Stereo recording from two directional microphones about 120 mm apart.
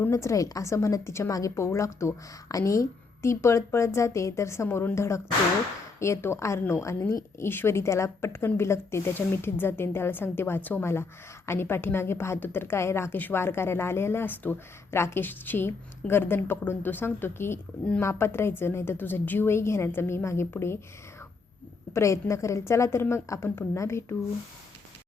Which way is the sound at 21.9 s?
25° left (ahead or behind).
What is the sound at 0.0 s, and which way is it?
A woman's voice, 25° left (ahead or behind).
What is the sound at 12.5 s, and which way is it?
A woman's voice, 20° left (ahead or behind).